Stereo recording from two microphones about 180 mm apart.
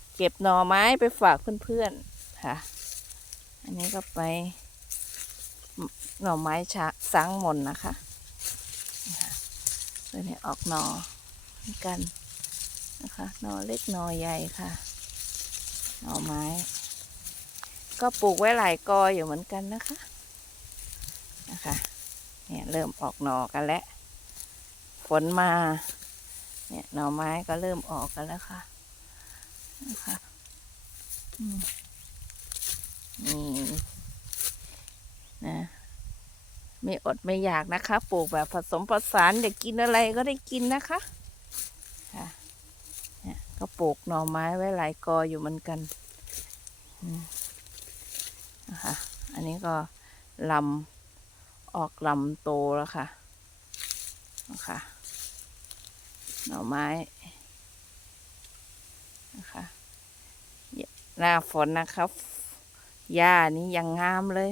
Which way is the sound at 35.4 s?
5° right (ahead or behind).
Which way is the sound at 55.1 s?
85° left.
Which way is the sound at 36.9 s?
Centre (ahead or behind).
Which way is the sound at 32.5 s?
70° left (ahead or behind).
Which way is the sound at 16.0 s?
10° right (ahead or behind).